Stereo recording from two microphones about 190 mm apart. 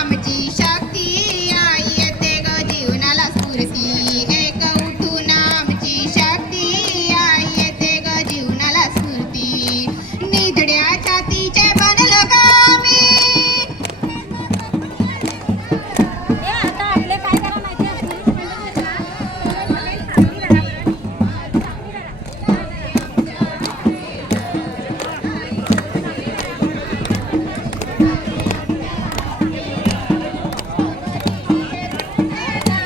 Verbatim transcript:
आमची शक्ती आई येते ग जीवनाला स्फूर्ती एक उठून आमची शक्ती आई येते ग जीवनाला स्फूर्ती निधड्या छातीचे बनलो ग आम्ही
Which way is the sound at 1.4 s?
55° left (ahead or behind).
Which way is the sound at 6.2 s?
45° left (ahead or behind).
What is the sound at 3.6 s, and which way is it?
Music, 45° left (ahead or behind).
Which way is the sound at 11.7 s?
20° left (ahead or behind).